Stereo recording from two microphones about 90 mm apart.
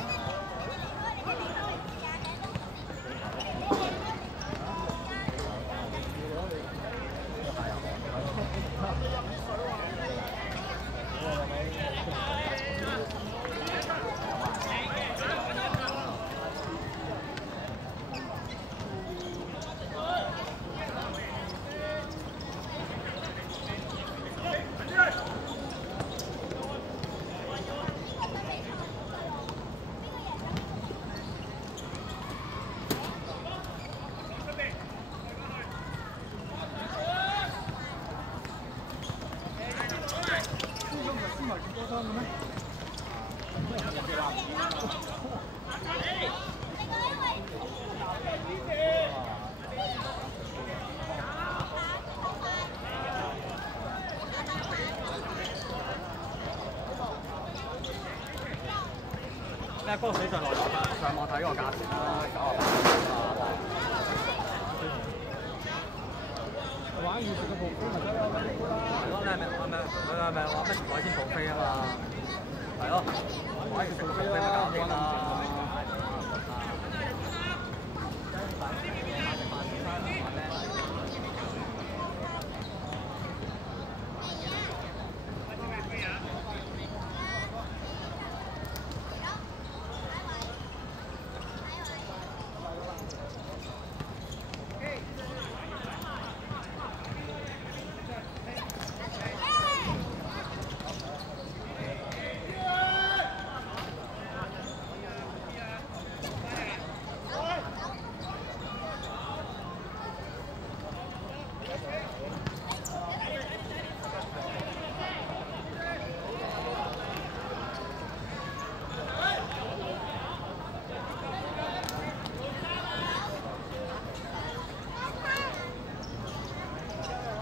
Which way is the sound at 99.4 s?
30° left (ahead or behind).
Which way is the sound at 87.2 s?
40° left (ahead or behind).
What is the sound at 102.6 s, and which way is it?
Run, 50° left (ahead or behind).